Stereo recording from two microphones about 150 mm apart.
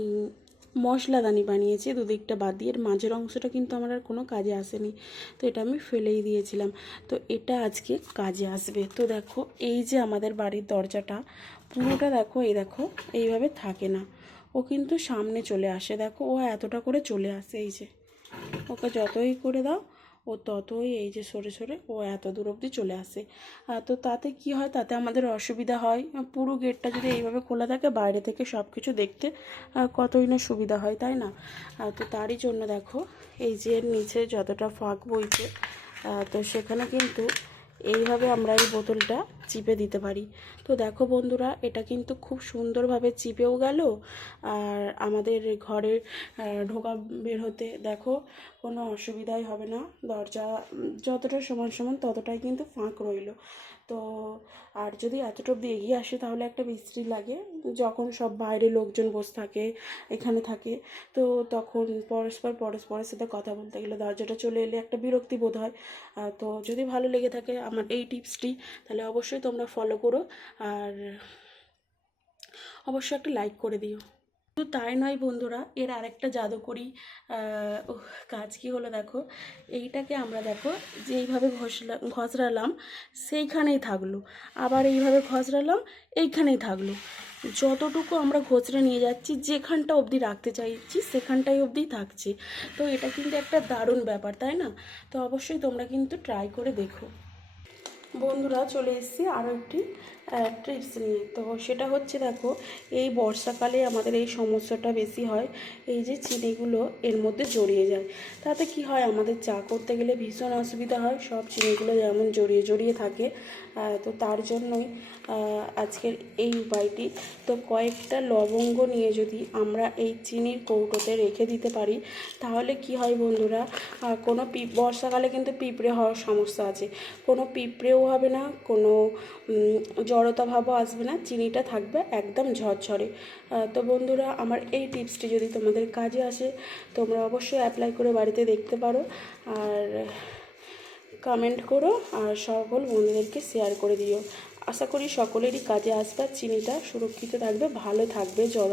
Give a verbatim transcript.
মশলাদানি বানিয়েছি দুদিকটা বাদ দিয়ে, এর মাঝের অংশটা কিন্তু আমার আর কোনো কাজে আসেনি, তো এটা আমি ফেলেই দিয়েছিলাম। তো এটা আজকে কাজে আসবে। তো দেখো এই যে আমাদের বাড়ির দরজাটা পুরোটা দেখো, এই দেখো এইভাবে থাকে না, ও কিন্তু সামনে চলে আসে। দেখো ও এতটা করে চলে আসে, এই যে ওকে যতই করে দাও ও ততই এই যে সরে সরে ও এত দূর অবধি চলে আসে। তো তাতে কি হয়, তাতে আমাদের অসুবিধা হয়। পুরো গেটটা যদি এইভাবে খোলা থাকে বাইরে থেকে সব কিছু দেখতে কতই না সুবিধা হয়, তাই না? তো তারই জন্য দেখো এই যে নিচে যতটা ফাঁক বইছে, তো সেখানে কিন্তু এইভাবে আমরা এই বোতলটা চিপে দিতে পারি। তো দেখো বন্ধুরা, এটা কিন্তু খুব সুন্দরভাবে চিপেও গেল, আর আমাদের ঘরে ঢোকা বের হতে দেখো কোনো অসুবিধাই হবে না। দরজা যতটা সমান সমান ততটাই কিন্তু ফাঁক রইল। তো আর যদি এতটা অবধি এগিয়ে আসে তাহলে একটা বিশ্রী লাগে, যখন সব বাইরে লোকজন বসে থাকে এখানে থাকে, তো তখন পরস্পর পরস্পরের সাথে কথা বলতে গেলে দরজাটা চলে এলে একটা বিরক্তি বোধ হয়। তো যদি ভালো লেগে থাকে আমার এই টিপসটি তাহলে অবশ্যই তোমরা ফলো করো, আর অবশ্যই একটা লাইক করে দিও। তো তাই নয় বন্ধুরা, এর আরেকটা জাদুকরি কাজ কি হলো দেখো, এইটাকে আমরা দেখো যে এইভাবে ঘষলা ঘষরালাম সেইখানেই থাকলো, আবার এইভাবে ঘষরালাম এইখানেই থাকলো। যতটুকু আমরা ঘষড়ে নিয়ে যাচ্ছি যেখানটা অবধি রাখতে চাইছি সেখানটাই অবধি থাকছে। তো এটা কিন্তু একটা দারুণ ব্যাপার, তাই না? তো অবশ্যই তোমরা কিন্তু ট্রাই করে দেখো। বন্ধুরা চলে এসেছি আরও একটি টিপস নিয়ে। তো সেটা হচ্ছে দেখো, এই বর্ষাকালে আমাদের এই সমস্যাটা বেশি হয়, এই যে চিনিগুলো এর মধ্যে জড়িয়ে যায়। তাতে কি হয়, আমাদের চা করতে গেলে ভীষণ অসুবিধা হয়, সব চিনিগুলো যেমন জড়িয়ে জড়িয়ে থাকে। তো তার জন্যই আজকের এই উপায়টি। তো কয়েকটা লবঙ্গ নিয়ে যদি আমরা এই চিনির কৌটোতে রেখে দিতে পারি তাহলে কি হয় বন্ধুরা, কোনো পিপ বর্ষাকালে কিন্তু পিঁপড়ে হওয়ার সমস্যা আছে, কোনো পিঁপড়েও হবে না, কোনো জড়তা ভাবও আসবে না, চিনিটা থাকবে একদম ঝরঝরে। তো বন্ধুরা আমার এই টিপসটি যদি তোমাদের কাজে আসে তোমরা অবশ্যই অ্যাপ্লাই করে বাড়িতে দেখতে পারো, আর কমেন্ট করো, আর সকল বন্ধুদেরকে শেয়ার করে দিও। আশা করি সকলেরই কাজে আসবে, চিনিটা সুরক্ষিত থাকবে, ভালো থাকবে, জড়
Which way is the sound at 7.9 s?
10° left (ahead or behind).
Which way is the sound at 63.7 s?
15° right (ahead or behind).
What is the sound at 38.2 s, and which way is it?
Speech, 10° left (ahead or behind).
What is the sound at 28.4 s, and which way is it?
Speech, centre (ahead or behind).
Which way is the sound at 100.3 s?
Centre (ahead or behind).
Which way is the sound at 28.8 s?
15° left (ahead or behind).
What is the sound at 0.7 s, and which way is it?
Speech, centre (ahead or behind).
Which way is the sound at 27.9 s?
25° right (ahead or behind).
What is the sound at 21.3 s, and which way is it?
Speech, centre (ahead or behind).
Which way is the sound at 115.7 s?
5° right (ahead or behind).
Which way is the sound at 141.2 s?
Centre (ahead or behind).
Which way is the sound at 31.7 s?
5° left (ahead or behind).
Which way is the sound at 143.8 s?
15° right (ahead or behind).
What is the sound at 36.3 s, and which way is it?
Speech, 15° left (ahead or behind).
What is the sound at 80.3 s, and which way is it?
Speech, 10° right (ahead or behind).